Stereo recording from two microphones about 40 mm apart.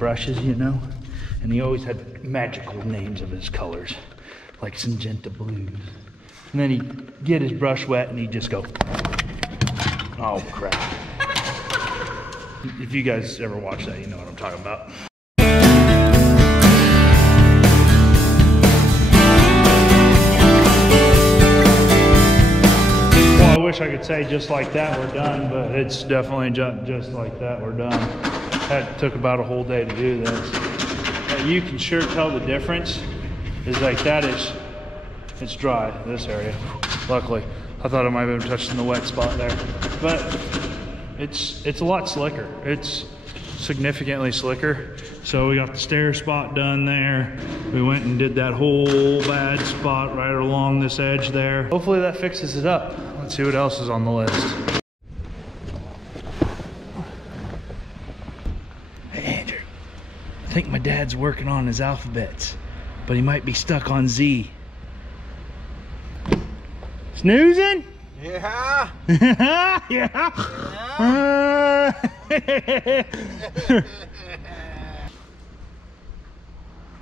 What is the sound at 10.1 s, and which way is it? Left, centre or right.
A man's voice, right.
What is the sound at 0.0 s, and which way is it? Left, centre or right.
A man's voice, centre.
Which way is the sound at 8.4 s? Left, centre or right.
Right.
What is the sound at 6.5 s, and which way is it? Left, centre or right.
A man's voice, right.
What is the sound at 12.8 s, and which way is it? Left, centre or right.
A man's voice, centre.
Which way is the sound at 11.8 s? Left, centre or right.
Right.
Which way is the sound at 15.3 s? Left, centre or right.
Centre.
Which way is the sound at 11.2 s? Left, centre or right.
Centre.